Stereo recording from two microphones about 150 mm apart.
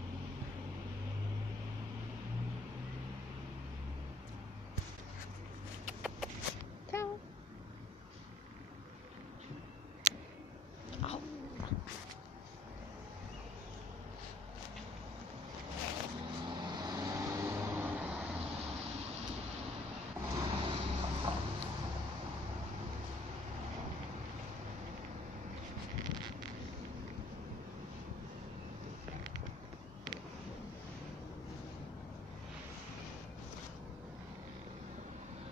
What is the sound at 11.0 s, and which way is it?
Dog, 40° left (ahead or behind).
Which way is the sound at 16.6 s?
30° right (ahead or behind).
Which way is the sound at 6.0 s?
5° left (ahead or behind).